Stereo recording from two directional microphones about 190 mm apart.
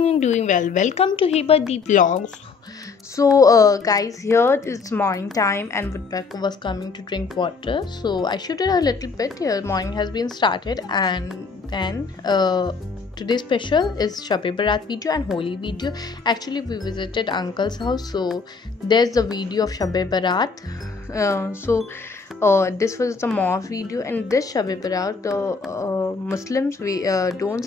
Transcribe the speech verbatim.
Doing well. Welcome to Hiba Vlogs. So uh, guys, here it's morning time and Woodpecker was coming to drink water, so I shooted a little bit. Here morning has been started, and then uh, today's special is Shab-e Barat video and Holi video. Actually we visited uncle's house, so there's the video of Shab-e Barat. Uh, so uh, this was the mosque video, and this Shab-e Barat the uh, Muslims we uh, don't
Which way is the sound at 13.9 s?
20° left (ahead or behind).